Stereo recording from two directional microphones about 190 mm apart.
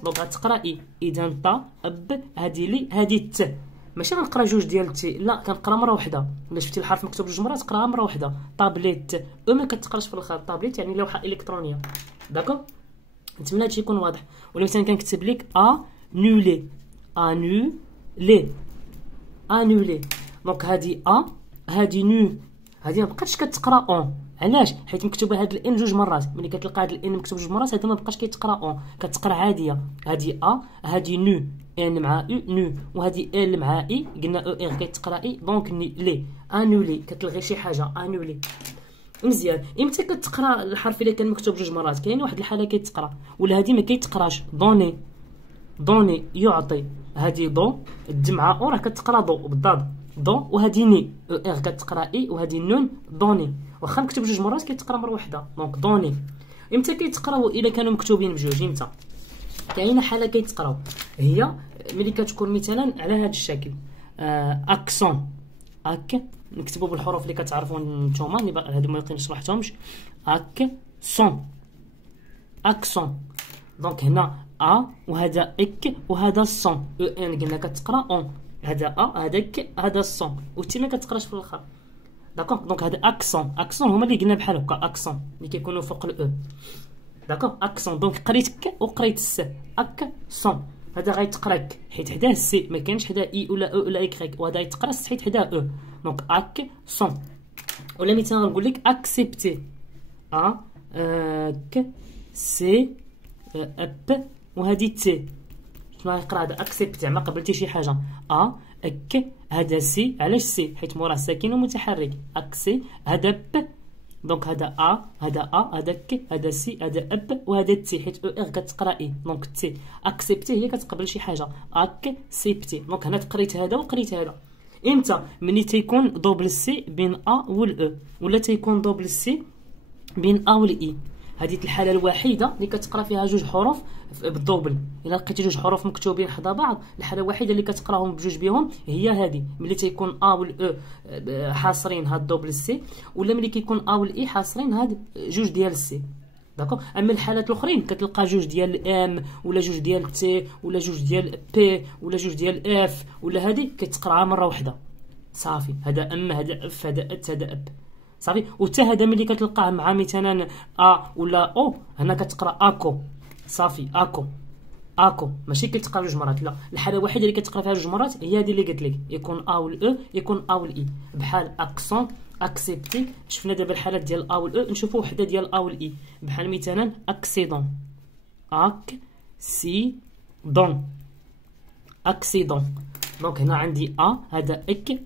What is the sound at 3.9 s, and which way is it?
Speech, 15° right (ahead or behind).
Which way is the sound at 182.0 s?
35° right (ahead or behind).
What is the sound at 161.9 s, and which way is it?
Speech, 25° right (ahead or behind).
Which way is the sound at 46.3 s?
25° right (ahead or behind).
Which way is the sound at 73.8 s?
25° right (ahead or behind).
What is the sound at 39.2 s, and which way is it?
Speech, 30° right (ahead or behind).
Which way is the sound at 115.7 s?
35° right (ahead or behind).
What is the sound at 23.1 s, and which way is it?
Speech, 15° right (ahead or behind).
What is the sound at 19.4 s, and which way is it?
Speech, 25° right (ahead or behind).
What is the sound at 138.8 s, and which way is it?
Speech, 30° right (ahead or behind).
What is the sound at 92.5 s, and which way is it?
Speech, 30° right (ahead or behind).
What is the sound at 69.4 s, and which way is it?
Speech, 40° right (ahead or behind).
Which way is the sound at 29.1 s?
30° right (ahead or behind).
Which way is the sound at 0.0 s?
25° right (ahead or behind).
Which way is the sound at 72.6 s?
35° right (ahead or behind).